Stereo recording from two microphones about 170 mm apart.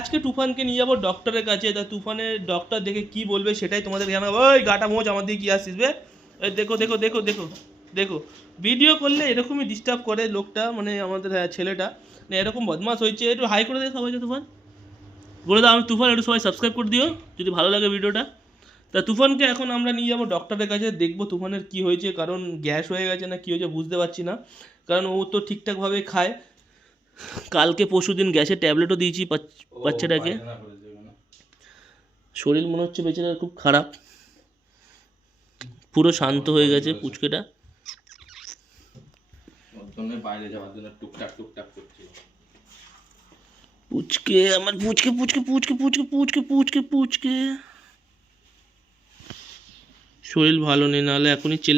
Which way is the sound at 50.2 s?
Centre (ahead or behind).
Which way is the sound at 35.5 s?
Centre (ahead or behind).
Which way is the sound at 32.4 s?
20° right (ahead or behind).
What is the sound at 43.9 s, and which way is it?
Speech, 5° left (ahead or behind).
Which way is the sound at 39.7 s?
10° left (ahead or behind).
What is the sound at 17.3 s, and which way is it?
Speech, 5° left (ahead or behind).